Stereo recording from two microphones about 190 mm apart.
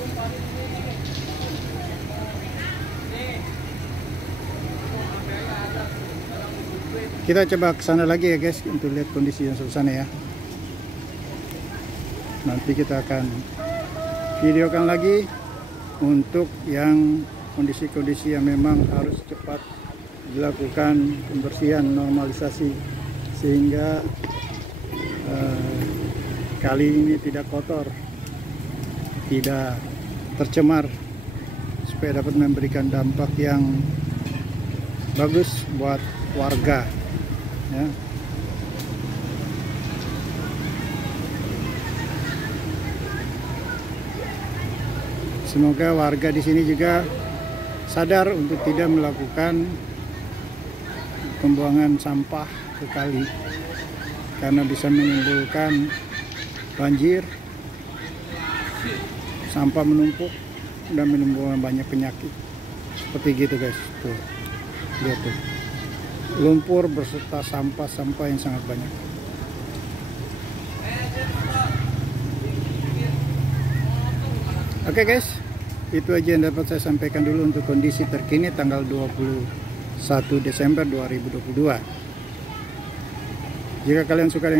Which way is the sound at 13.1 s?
5° right (ahead or behind).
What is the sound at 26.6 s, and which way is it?
Speech, 10° right (ahead or behind).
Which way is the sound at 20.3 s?
10° right (ahead or behind).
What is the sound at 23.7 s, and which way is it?
Speech, 15° right (ahead or behind).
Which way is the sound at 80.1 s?
5° right (ahead or behind).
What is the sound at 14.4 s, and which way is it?
Speech, 5° right (ahead or behind).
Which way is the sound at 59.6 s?
5° right (ahead or behind).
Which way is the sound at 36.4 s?
Centre (ahead or behind).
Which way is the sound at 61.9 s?
5° right (ahead or behind).